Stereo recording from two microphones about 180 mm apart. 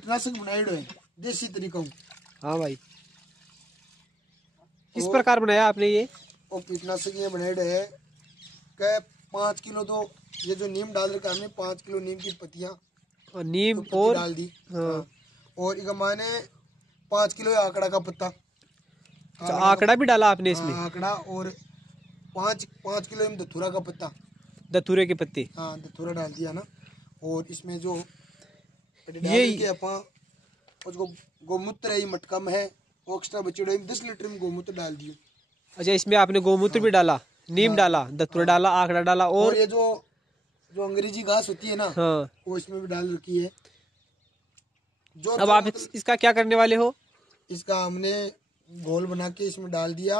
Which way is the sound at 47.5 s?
35° left (ahead or behind).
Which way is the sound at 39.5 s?
30° left (ahead or behind).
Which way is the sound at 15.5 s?
20° left (ahead or behind).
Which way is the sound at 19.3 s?
Centre (ahead or behind).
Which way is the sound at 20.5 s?
20° left (ahead or behind).